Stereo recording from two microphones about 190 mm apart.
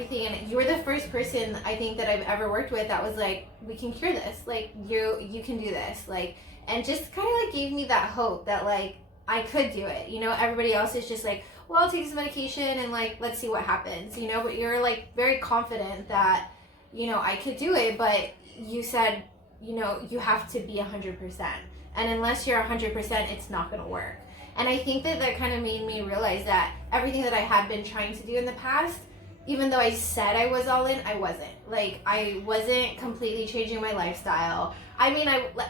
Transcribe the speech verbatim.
And you were the first person I think that I've ever worked with that was like, we can cure this. Like you, you can do this. Like, and just kind of like gave me that hope that like I could do it. You know, everybody else is just like, well, I'll take this medication and like, let's see what happens, you know, but you're like very confident that, you know, I could do it, but you said, you know, you have to be a hundred percent. And unless you're a hundred percent, it's not going to work. And I think that that kind of made me realize that everything that I had been trying to do in the past, even though I said I was all in, I wasn't. Like, I wasn't completely changing my lifestyle. I mean, I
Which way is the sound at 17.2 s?
15° left (ahead or behind).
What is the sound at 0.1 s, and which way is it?
A woman's voice, 15° left (ahead or behind).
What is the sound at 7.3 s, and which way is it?
A woman's voice, 15° left (ahead or behind).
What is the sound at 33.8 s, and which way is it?
A woman's voice, 15° left (ahead or behind).